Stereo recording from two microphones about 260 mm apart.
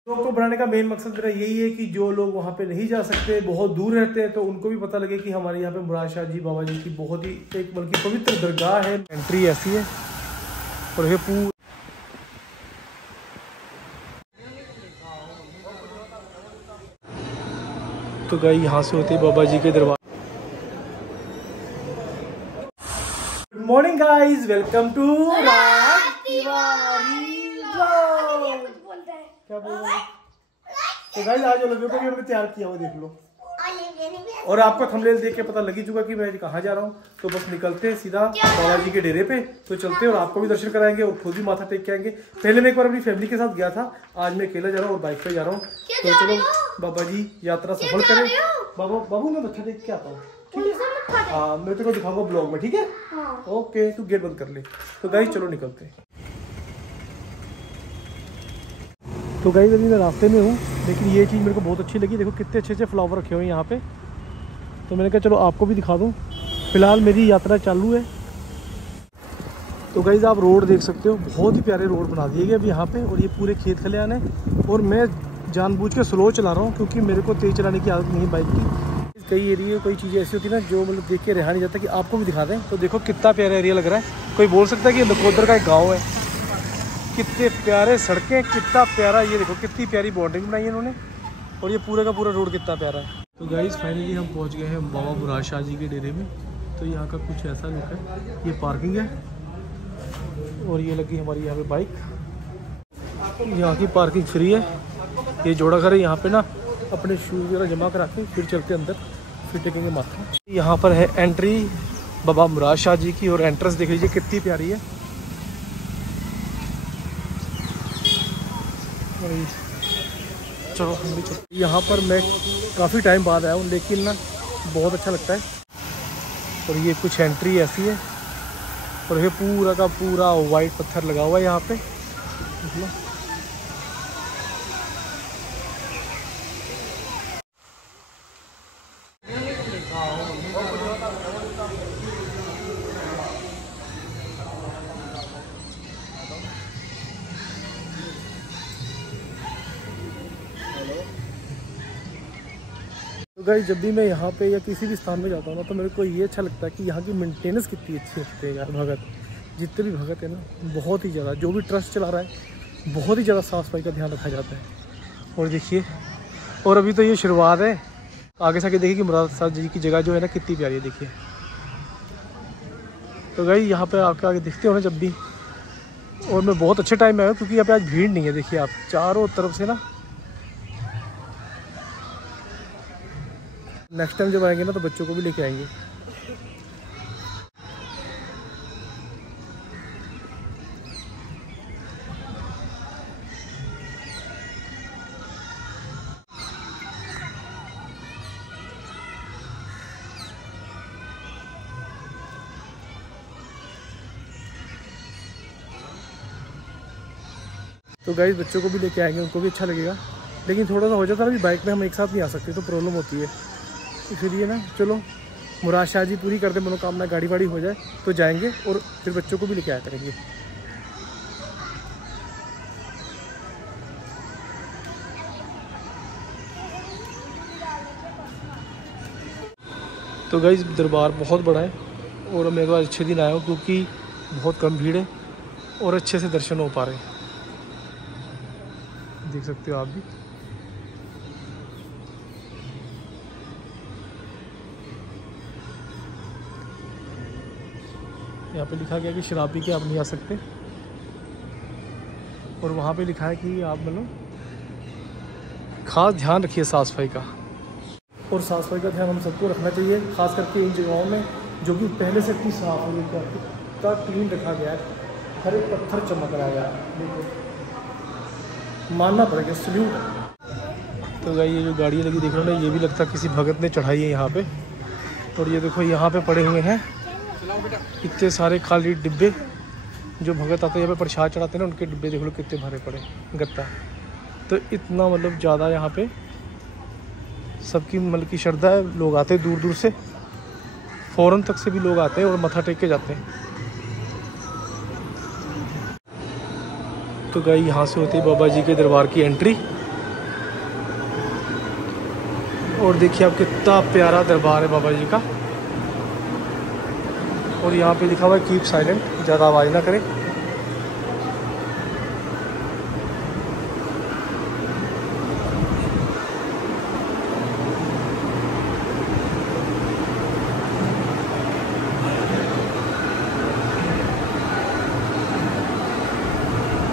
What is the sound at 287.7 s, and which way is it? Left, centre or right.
Speech, centre.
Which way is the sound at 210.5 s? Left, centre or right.
Centre.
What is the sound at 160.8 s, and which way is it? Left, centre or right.
Speech, centre.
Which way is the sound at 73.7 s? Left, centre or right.
Centre.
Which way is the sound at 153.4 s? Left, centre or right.
Centre.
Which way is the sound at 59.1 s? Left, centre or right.
Centre.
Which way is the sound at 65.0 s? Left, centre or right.
Centre.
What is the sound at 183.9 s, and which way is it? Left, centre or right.
Speech, centre.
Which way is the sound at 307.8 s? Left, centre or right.
Centre.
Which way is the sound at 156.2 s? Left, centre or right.
Centre.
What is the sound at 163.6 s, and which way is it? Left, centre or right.
Speech, centre.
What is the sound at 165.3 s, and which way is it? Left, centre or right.
Speech, centre.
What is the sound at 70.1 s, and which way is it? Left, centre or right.
Speech, centre.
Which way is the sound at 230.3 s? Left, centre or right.
Centre.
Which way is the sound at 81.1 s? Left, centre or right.
Centre.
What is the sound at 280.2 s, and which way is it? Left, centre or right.
Speech, centre.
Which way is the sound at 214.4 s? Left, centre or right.
Centre.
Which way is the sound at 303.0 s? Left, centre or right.
Centre.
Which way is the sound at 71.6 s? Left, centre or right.
Centre.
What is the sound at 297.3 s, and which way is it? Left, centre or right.
Speech, centre.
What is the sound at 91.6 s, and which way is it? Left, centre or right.
Speech, centre.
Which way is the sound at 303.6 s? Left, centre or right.
Centre.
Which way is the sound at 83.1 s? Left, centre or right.
Centre.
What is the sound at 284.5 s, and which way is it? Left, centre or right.
Speech, centre.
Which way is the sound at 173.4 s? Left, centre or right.
Centre.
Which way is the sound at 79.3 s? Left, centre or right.
Centre.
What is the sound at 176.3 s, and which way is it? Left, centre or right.
Speech, centre.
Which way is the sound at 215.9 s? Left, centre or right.
Centre.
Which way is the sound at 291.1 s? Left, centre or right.
Centre.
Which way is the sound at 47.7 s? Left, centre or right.
Right.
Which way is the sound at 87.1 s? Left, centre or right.
Centre.